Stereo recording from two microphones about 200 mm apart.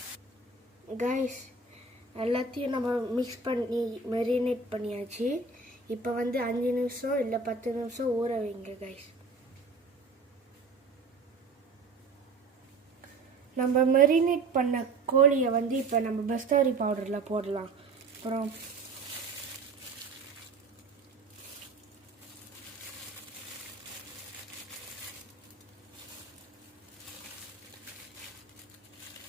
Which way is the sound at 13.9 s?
45° right (ahead or behind).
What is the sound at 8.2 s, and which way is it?
Speech, 35° right (ahead or behind).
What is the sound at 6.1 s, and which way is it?
A woman's voice, 45° right (ahead or behind).